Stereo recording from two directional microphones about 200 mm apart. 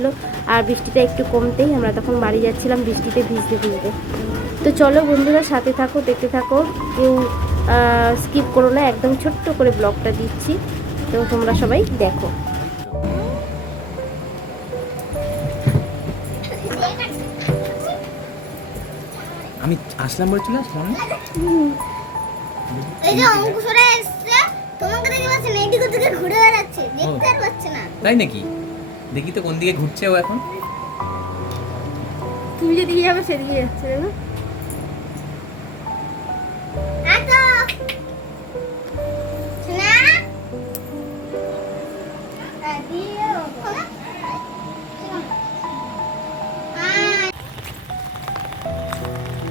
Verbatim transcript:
আর বৃষ্টিটা একটু কমতেই আমরা তখন বাড়ি যাচ্ছিলাম বৃষ্টিতে ভিজতে ভিজতে। তো চলো বন্ধুরা সাথে থাকো, দেখতে থাকো, কেউ স্কিপ করো না, একদম ছোট্ট করে ব্লগটা দিচ্ছি, তো তোমরা সবাই দেখো। আমি আসলাম বলছিল আসলাম এই যে অঙ্কুশরা এসেছে তোমাকে দেখতে পাচ্ছ না, এদিকে ওদিকে ঘুরে বেড়াচ্ছে, দেখতে আর পাচ্ছে না। তাই নাকি? দেখি তো কোন দিকে ঘুরছে ও এখন। তুমি যেদিকে যাবে সেদিকে যাচ্ছে না। আতো না আদিও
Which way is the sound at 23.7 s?
65° right (ahead or behind).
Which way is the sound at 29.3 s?
55° left (ahead or behind).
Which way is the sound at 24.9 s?
60° right (ahead or behind).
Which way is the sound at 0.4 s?
10° right (ahead or behind).